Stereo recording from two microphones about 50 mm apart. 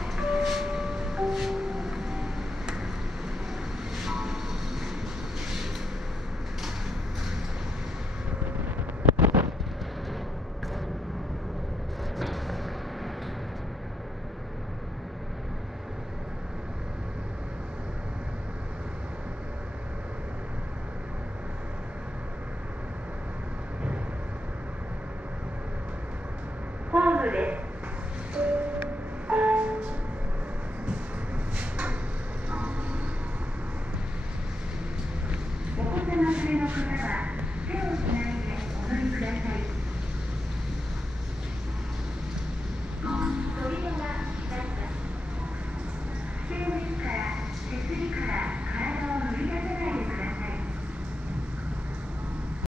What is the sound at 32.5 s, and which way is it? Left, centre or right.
Vehicle, right.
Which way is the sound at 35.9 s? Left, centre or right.
Right.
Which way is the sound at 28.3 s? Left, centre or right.
Right.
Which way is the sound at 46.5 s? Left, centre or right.
Right.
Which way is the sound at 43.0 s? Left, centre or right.
Centre.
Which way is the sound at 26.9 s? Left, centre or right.
Right.